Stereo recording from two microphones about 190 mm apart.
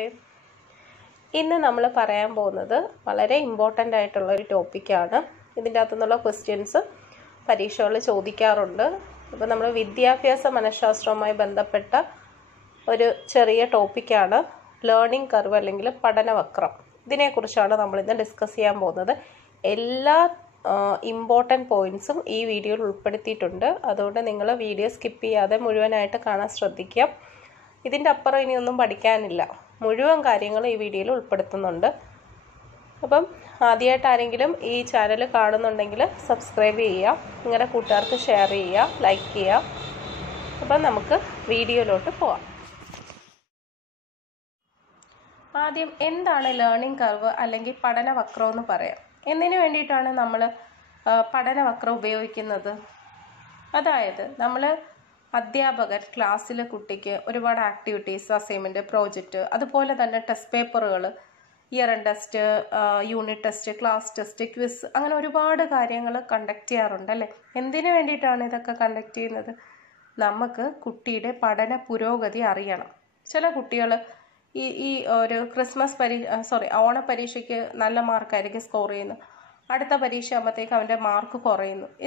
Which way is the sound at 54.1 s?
20° left (ahead or behind).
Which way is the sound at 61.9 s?
25° left (ahead or behind).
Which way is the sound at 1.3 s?
5° left (ahead or behind).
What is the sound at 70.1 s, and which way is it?
A woman's voice, 25° left (ahead or behind).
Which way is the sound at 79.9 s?
25° left (ahead or behind).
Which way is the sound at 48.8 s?
65° left (ahead or behind).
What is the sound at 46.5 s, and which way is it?
Speech, 25° left (ahead or behind).